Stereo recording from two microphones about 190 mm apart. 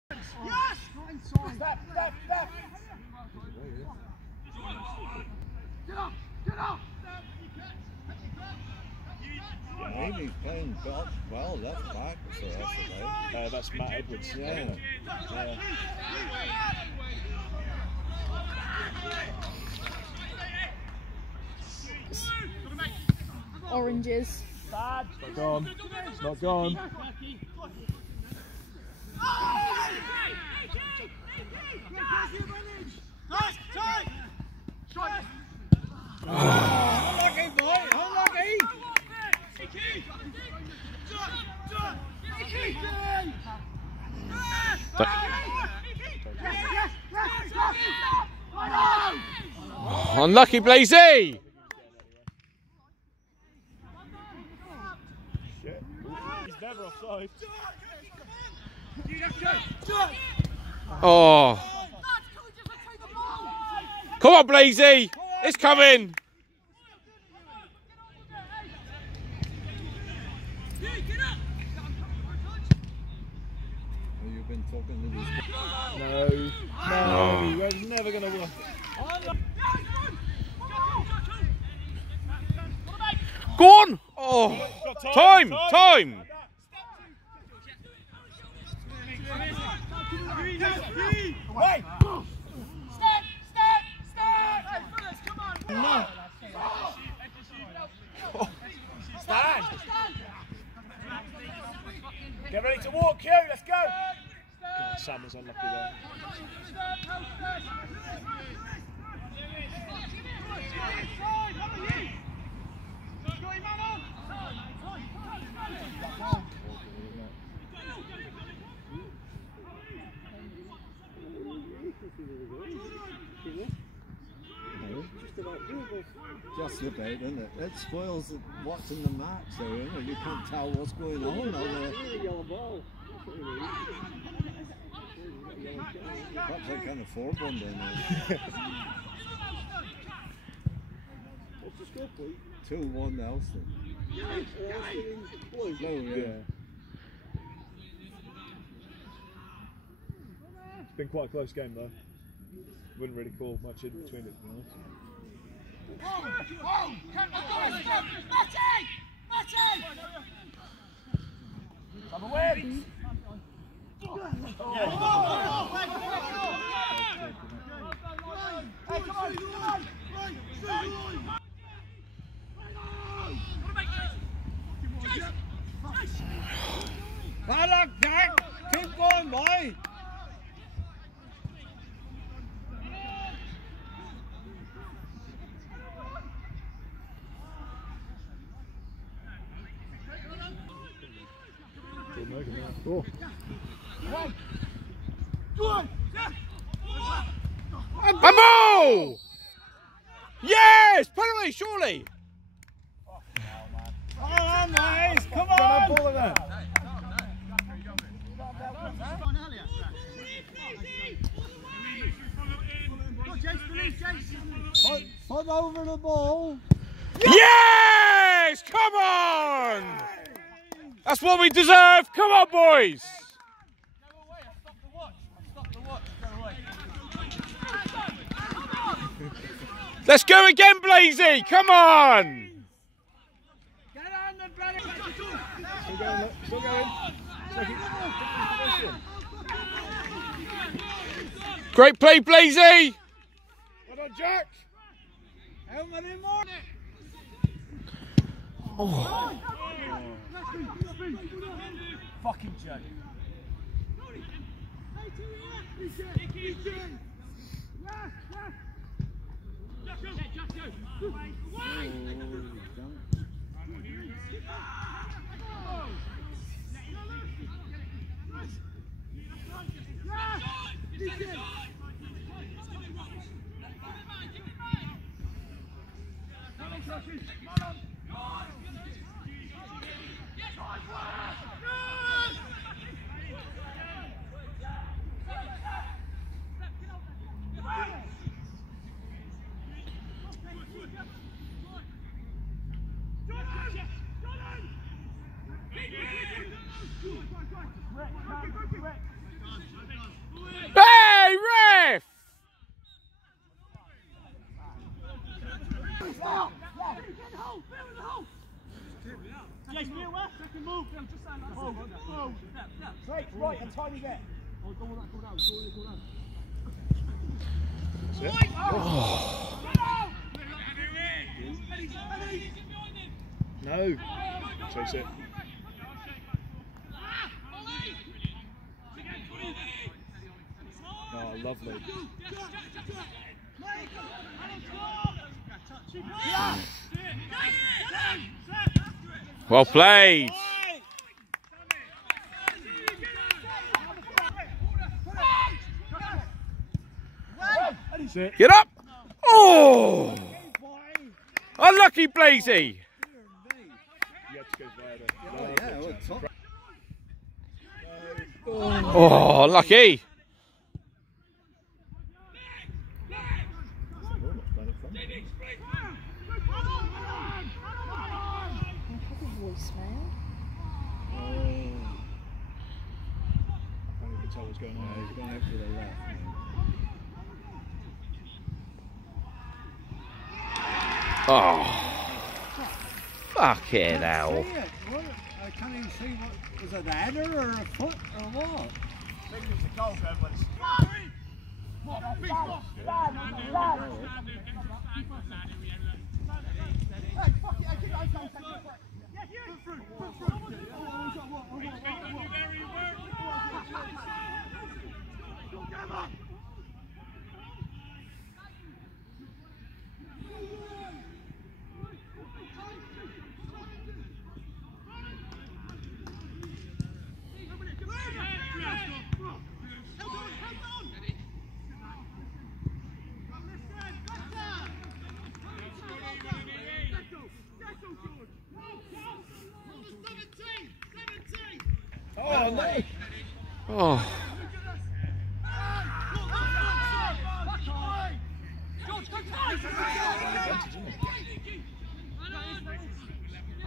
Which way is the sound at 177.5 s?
60° left (ahead or behind).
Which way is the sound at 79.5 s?
30° right (ahead or behind).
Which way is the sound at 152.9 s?
55° left (ahead or behind).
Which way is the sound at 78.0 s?
35° left (ahead or behind).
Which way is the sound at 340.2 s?
35° left (ahead or behind).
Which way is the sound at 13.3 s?
40° left (ahead or behind).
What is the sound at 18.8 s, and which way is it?
Speech, 5° right (ahead or behind).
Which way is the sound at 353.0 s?
60° left (ahead or behind).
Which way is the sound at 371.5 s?
55° left (ahead or behind).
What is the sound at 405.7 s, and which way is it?
Dog, 5° right (ahead or behind).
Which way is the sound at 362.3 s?
40° right (ahead or behind).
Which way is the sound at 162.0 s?
5° left (ahead or behind).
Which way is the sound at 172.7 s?
15° right (ahead or behind).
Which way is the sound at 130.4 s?
55° left (ahead or behind).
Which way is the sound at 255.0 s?
25° right (ahead or behind).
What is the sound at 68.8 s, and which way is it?
Hubbub, 25° right (ahead or behind).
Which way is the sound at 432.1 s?
60° left (ahead or behind).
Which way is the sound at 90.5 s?
45° left (ahead or behind).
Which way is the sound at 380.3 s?
15° left (ahead or behind).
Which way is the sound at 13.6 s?
55° left (ahead or behind).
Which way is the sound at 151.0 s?
60° left (ahead or behind).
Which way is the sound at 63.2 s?
5° left (ahead or behind).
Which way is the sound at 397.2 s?
25° right (ahead or behind).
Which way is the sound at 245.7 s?
60° left (ahead or behind).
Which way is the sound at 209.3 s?
5° left (ahead or behind).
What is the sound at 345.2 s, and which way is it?
Basketball bounce, 30° right (ahead or behind).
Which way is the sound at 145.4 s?
60° left (ahead or behind).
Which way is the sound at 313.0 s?
30° left (ahead or behind).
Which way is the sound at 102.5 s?
55° left (ahead or behind).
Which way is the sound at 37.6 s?
60° left (ahead or behind).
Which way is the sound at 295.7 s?
40° right (ahead or behind).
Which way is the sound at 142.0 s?
55° left (ahead or behind).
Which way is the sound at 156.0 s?
35° left (ahead or behind).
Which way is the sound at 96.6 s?
25° left (ahead or behind).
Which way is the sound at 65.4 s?
5° right (ahead or behind).